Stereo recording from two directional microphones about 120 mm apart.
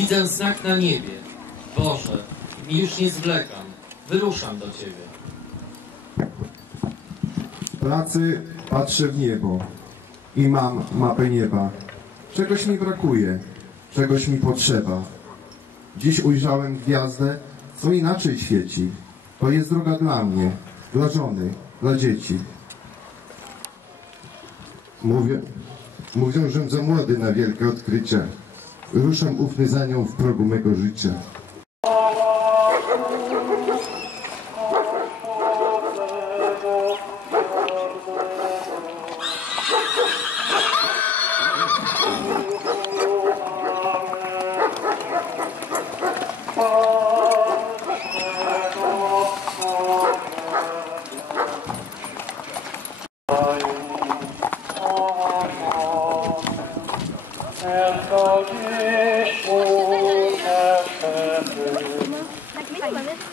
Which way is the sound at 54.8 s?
45° left (ahead or behind).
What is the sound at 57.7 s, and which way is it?
Horse, 20° right (ahead or behind).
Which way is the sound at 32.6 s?
25° right (ahead or behind).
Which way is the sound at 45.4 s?
40° right (ahead or behind).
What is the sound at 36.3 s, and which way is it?
Music, 20° right (ahead or behind).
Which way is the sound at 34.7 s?
30° right (ahead or behind).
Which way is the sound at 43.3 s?
25° right (ahead or behind).